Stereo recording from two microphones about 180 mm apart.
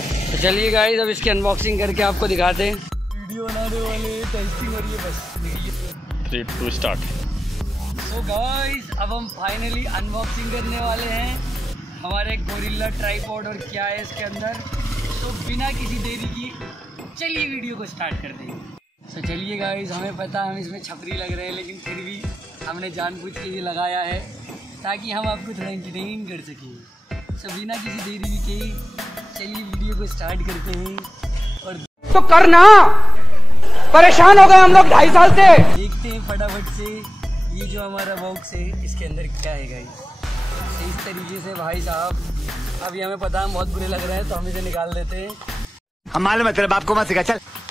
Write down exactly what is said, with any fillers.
तो चलिए गाइस अब इसकी अनबॉक्सिंग करके आपको दिखाते हैं। वीडियो बनाने वाले टेस्टिंग और ये बस थ्री टू स्टार्ट। तो गाइस अब हम फाइनली अनबॉक्सिंग करने वाले हैं हमारे गोरिल्ला ट्राइपॉड और क्या है इसके अंदर। तो बिना किसी देरी की चलिए वीडियो को स्टार्ट कर देंगे। तो चलिए गाइस हमें पता है हम इसमें छपरी लग रहे हैं, लेकिन फिर भी हमने जानबूझ के ये लगाया है ताकि हम आपको थोड़ा एंटरटेन कर सकें। तो बिना किसी देरी के चलिए वीडियो को स्टार्ट करते हैं। और तो करना परेशान हो गए हम लोग ढाई साल से। देखते हैं फटाफट से ये जो हमारा बॉक्स है इसके अंदर क्या है गाइस। इस तरीके से भाई साहब अभी हमें पता है हम बहुत बुरे लग रहे हैं तो हम इसे निकाल देते हैं। हम मालूम है तेरे बाप को मत सिखा चल।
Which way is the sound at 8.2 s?
Centre (ahead or behind).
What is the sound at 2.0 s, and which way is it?
Music, centre (ahead or behind).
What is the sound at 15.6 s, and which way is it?
Music, centre (ahead or behind).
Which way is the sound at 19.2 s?
Centre (ahead or behind).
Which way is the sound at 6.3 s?
Centre (ahead or behind).